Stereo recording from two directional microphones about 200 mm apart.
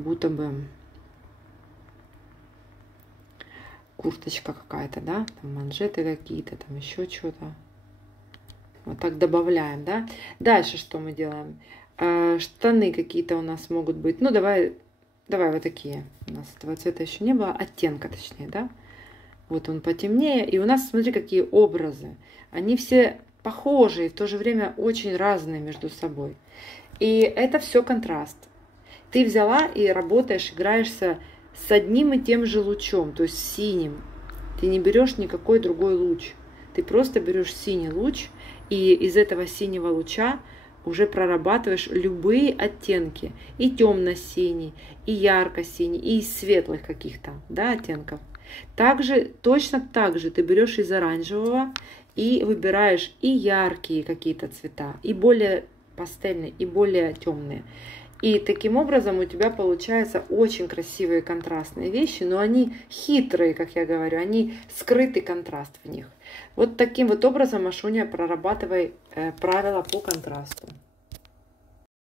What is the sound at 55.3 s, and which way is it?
Speech, 30° right (ahead or behind).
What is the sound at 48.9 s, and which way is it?
Speech, 30° right (ahead or behind).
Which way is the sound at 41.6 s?
30° right (ahead or behind).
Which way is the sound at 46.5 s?
10° right (ahead or behind).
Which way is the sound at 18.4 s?
20° right (ahead or behind).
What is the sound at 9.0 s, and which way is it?
Speech, 5° right (ahead or behind).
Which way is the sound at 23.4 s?
5° right (ahead or behind).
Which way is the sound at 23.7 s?
20° right (ahead or behind).